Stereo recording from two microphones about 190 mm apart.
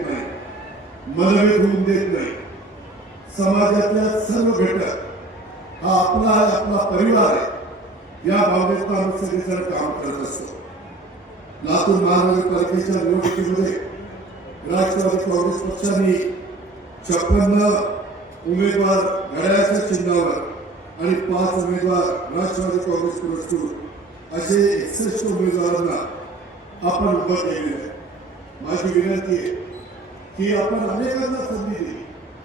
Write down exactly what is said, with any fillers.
मनभेद होऊन देत नाही. समाजातल्या सर्व घटक हा आपला आपला परिवार आहे या भावनेत आम्ही सगळेजण काम करत असतो. लातूर महानगरपालिकेच्या निवडणुकीमध्ये राष्ट्रवादी काँग्रेस पक्षाने छप्पन्न उमेदवार घड्याळाच्या चिन्हावर आणि पाच उमेदवार राष्ट्रवादी काँग्रेस पुरस्कृत असे एकसष्ट उमेदवारांना आपण उभं केलेलं आहे. माझी विनंती आहे की आपण अनेकांना संधी दिली.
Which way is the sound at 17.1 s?
40° left (ahead or behind).